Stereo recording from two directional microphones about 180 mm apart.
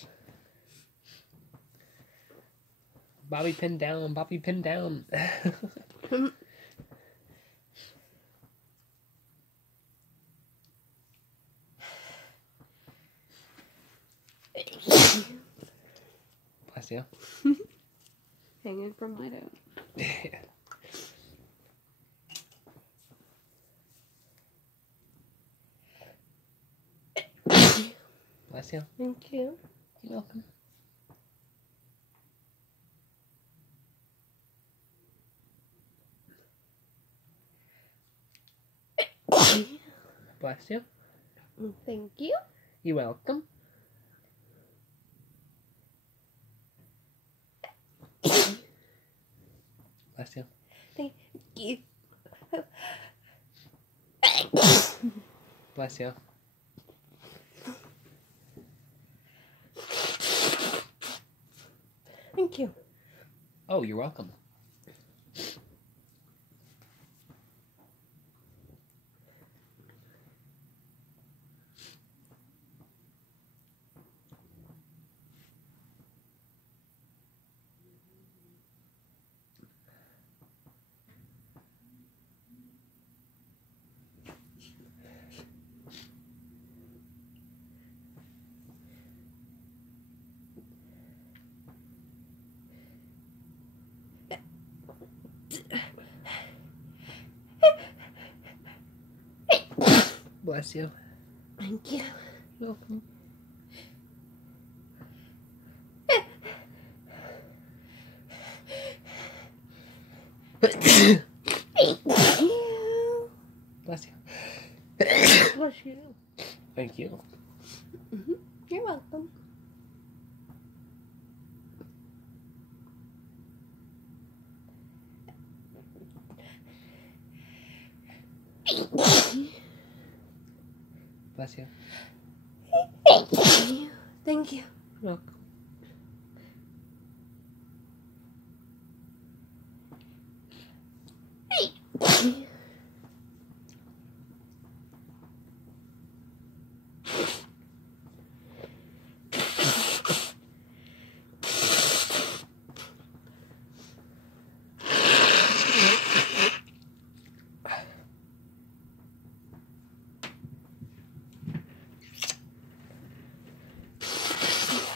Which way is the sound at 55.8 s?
35° left (ahead or behind).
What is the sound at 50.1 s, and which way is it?
Speech, 40° left (ahead or behind).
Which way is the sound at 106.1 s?
25° left (ahead or behind).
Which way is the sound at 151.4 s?
25° left (ahead or behind).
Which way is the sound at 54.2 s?
25° left (ahead or behind).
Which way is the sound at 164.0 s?
25° left (ahead or behind).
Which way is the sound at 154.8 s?
30° left (ahead or behind).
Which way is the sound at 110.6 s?
35° left (ahead or behind).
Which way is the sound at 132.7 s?
30° left (ahead or behind).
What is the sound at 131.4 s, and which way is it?
Speech, 25° left (ahead or behind).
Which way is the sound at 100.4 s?
35° left (ahead or behind).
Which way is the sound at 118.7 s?
30° left (ahead or behind).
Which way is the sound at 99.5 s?
25° left (ahead or behind).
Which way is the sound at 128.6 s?
35° left (ahead or behind).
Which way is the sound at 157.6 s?
25° left (ahead or behind).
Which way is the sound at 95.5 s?
30° left (ahead or behind).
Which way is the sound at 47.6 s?
25° left (ahead or behind).